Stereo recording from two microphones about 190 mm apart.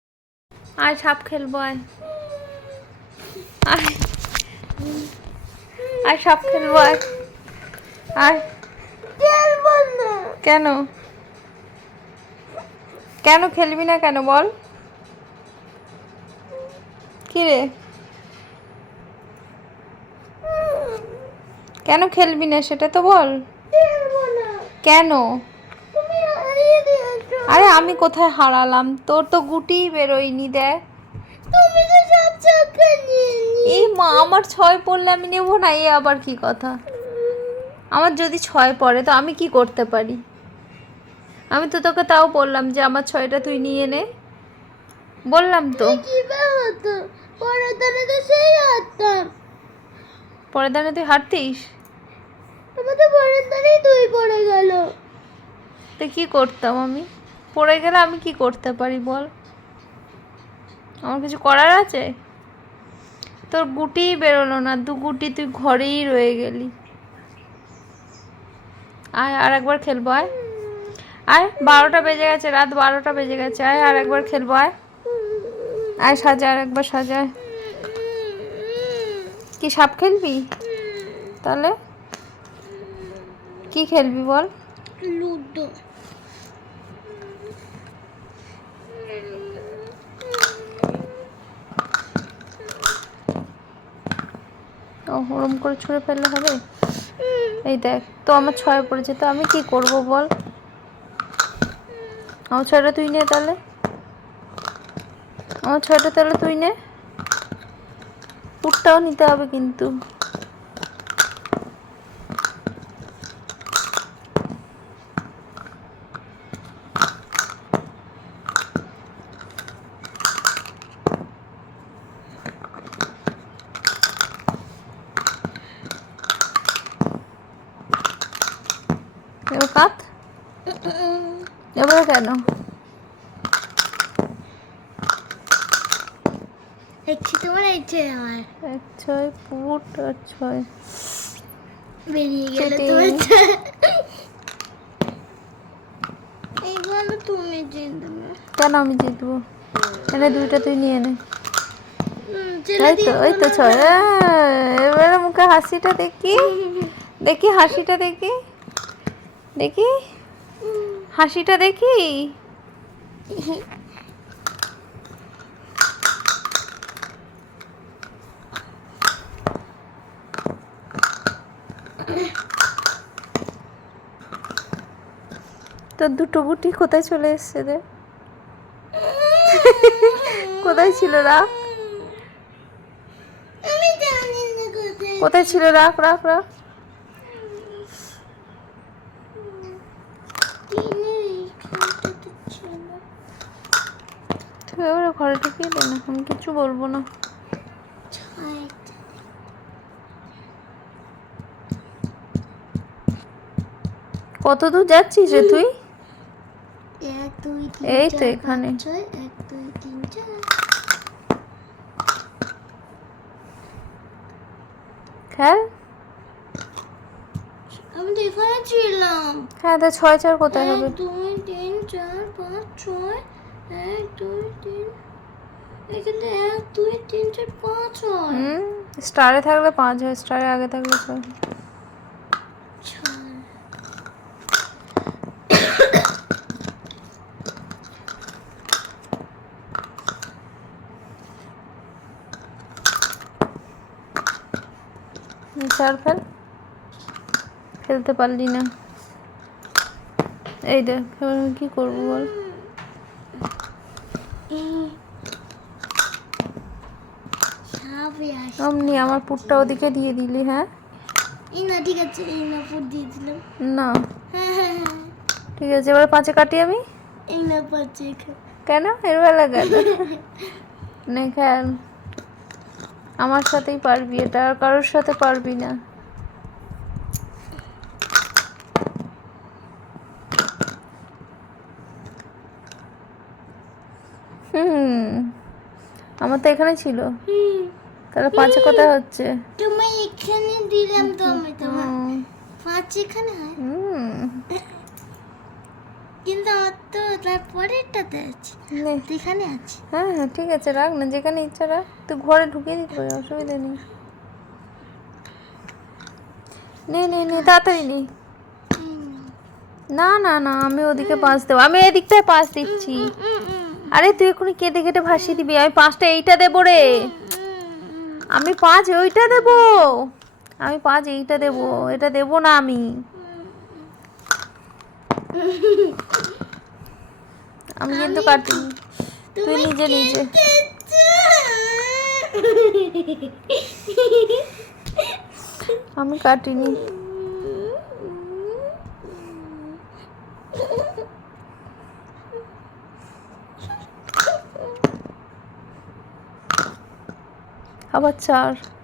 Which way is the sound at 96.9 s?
60° right (ahead or behind).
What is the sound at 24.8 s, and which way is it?
A woman's voice, 15° right (ahead or behind).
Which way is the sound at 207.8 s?
10° left (ahead or behind).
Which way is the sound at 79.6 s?
10° left (ahead or behind).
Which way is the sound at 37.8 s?
15° right (ahead or behind).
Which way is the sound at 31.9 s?
40° right (ahead or behind).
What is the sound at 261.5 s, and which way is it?
A child's voice, 65° right (ahead or behind).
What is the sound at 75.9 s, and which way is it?
A woman's voice, 15° left (ahead or behind).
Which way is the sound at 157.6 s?
25° right (ahead or behind).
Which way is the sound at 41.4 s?
10° right (ahead or behind).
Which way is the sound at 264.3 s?
65° right (ahead or behind).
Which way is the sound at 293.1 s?
65° right (ahead or behind).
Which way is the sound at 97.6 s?
10° left (ahead or behind).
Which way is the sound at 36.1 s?
10° right (ahead or behind).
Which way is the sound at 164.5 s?
35° left (ahead or behind).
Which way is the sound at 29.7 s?
10° right (ahead or behind).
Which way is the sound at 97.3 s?
35° right (ahead or behind).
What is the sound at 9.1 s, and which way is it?
A child's voice, 15° right (ahead or behind).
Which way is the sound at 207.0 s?
65° right (ahead or behind).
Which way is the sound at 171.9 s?
60° right (ahead or behind).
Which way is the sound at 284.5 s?
5° left (ahead or behind).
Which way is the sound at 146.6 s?
60° right (ahead or behind).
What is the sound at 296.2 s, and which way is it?
Speech, 55° right (ahead or behind).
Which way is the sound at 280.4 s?
30° right (ahead or behind).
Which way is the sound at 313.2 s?
90° right.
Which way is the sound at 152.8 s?
15° left (ahead or behind).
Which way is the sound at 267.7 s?
60° right (ahead or behind).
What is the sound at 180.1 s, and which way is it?
Baby cry, 55° right (ahead or behind).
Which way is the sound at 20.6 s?
15° right (ahead or behind).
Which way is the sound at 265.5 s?
10° left (ahead or behind).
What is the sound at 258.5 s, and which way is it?
Speech, 10° left (ahead or behind).